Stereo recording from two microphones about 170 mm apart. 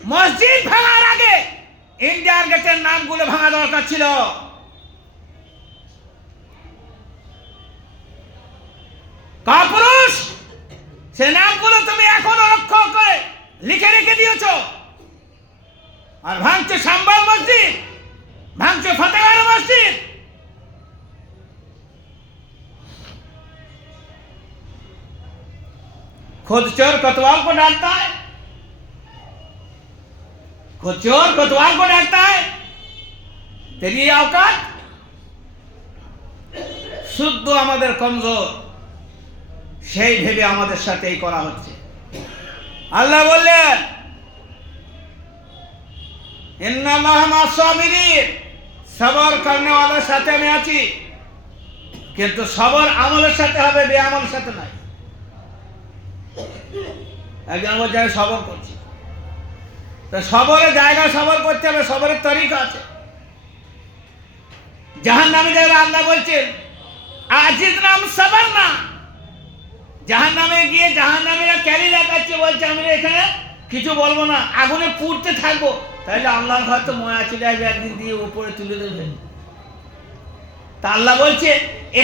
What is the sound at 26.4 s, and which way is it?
A man's voice, 15° right (ahead or behind).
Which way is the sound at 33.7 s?
10° right (ahead or behind).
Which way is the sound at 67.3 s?
10° right (ahead or behind).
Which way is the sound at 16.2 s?
15° right (ahead or behind).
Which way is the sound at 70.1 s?
10° right (ahead or behind).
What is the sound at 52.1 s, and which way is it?
A man's voice, 10° right (ahead or behind).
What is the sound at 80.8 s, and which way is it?
A man's voice, 10° right (ahead or behind).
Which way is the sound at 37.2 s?
15° right (ahead or behind).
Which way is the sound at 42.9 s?
10° right (ahead or behind).